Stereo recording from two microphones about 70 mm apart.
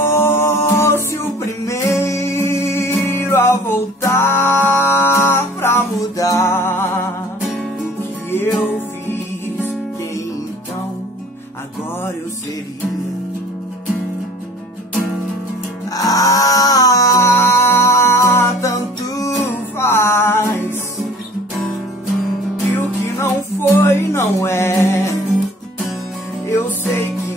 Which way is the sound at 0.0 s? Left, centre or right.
Left.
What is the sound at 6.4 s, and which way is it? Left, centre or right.
Music, left.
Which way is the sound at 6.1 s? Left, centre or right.
Left.